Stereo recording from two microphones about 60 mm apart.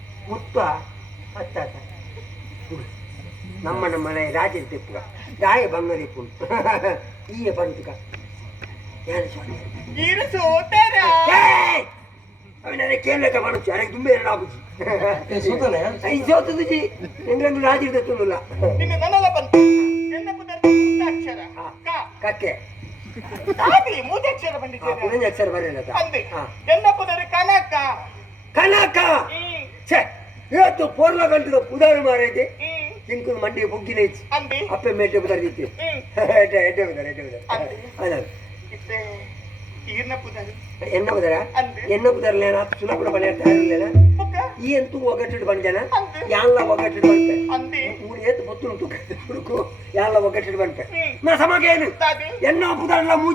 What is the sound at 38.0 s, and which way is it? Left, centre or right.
A man's voice, left.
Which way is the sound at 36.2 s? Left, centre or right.
Centre.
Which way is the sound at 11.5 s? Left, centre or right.
Centre.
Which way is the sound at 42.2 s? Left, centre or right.
Left.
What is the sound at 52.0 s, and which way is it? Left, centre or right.
A man's voice, centre.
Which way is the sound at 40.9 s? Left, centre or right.
Left.